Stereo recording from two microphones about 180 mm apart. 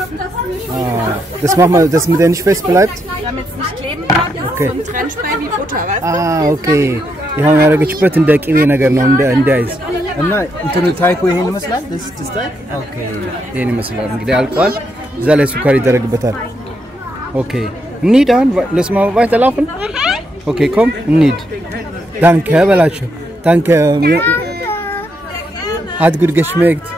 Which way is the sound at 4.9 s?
50° right (ahead or behind).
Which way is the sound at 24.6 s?
10° left (ahead or behind).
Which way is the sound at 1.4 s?
15° right (ahead or behind).